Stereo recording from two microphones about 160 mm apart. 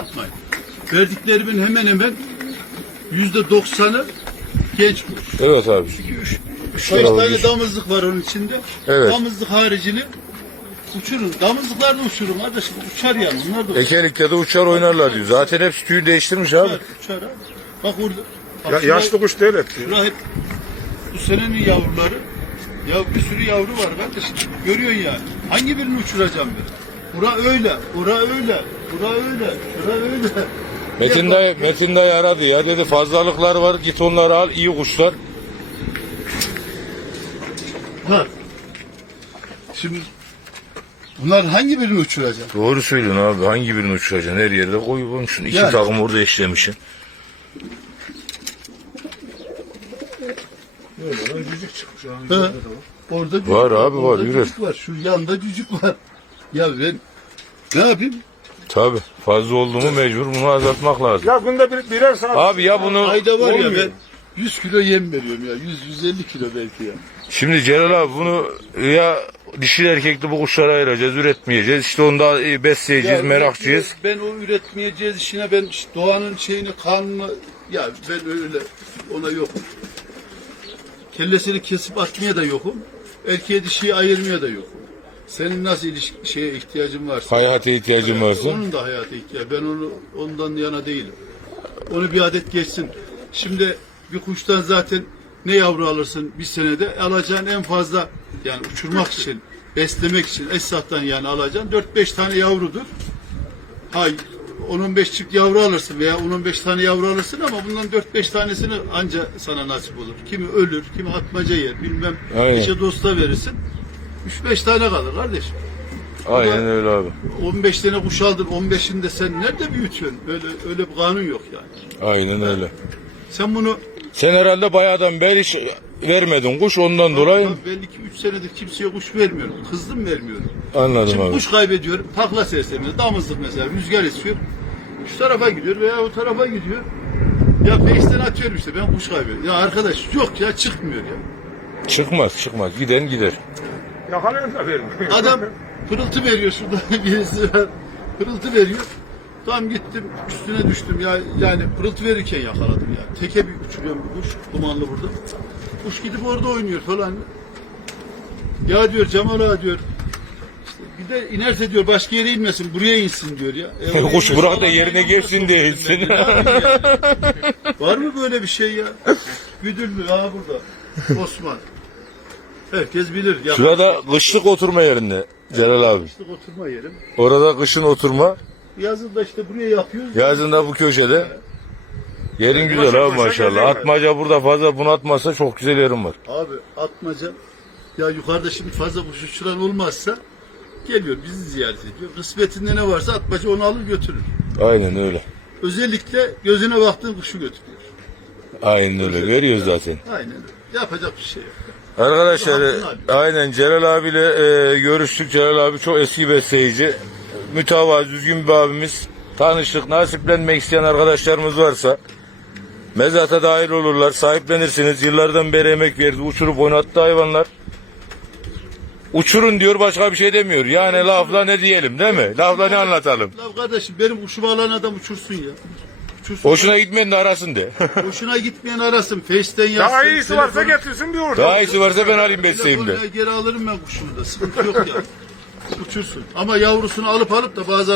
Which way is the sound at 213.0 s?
35° right (ahead or behind).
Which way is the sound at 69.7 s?
60° right (ahead or behind).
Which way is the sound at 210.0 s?
20° right (ahead or behind).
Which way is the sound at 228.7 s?
25° right (ahead or behind).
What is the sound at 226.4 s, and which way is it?
A man's voice, 40° right (ahead or behind).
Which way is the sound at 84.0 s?
35° right (ahead or behind).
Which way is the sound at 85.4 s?
35° right (ahead or behind).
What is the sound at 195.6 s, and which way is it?
A man's voice, 20° right (ahead or behind).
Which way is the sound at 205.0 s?
40° right (ahead or behind).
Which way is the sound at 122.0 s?
40° right (ahead or behind).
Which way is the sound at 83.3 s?
20° right (ahead or behind).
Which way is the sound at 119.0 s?
25° right (ahead or behind).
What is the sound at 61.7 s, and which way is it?
A man's voice, 20° right (ahead or behind).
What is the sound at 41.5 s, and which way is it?
Speech, 20° right (ahead or behind).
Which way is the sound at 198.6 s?
40° right (ahead or behind).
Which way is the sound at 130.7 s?
40° right (ahead or behind).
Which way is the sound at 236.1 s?
30° right (ahead or behind).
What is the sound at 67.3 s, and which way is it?
Speech, 55° right (ahead or behind).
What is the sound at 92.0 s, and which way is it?
A man's voice, 35° right (ahead or behind).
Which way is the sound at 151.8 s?
35° right (ahead or behind).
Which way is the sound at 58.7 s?
35° right (ahead or behind).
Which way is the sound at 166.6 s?
45° right (ahead or behind).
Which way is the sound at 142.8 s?
40° right (ahead or behind).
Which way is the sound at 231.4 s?
35° right (ahead or behind).